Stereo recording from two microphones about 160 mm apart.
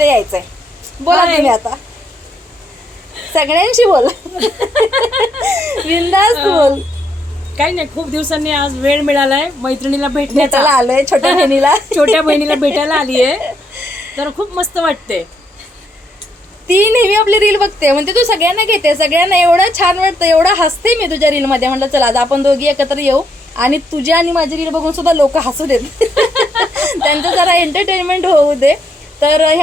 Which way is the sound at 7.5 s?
5° right (ahead or behind).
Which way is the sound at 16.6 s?
15° right (ahead or behind).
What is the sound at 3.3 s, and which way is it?
A woman's voice, 15° right (ahead or behind).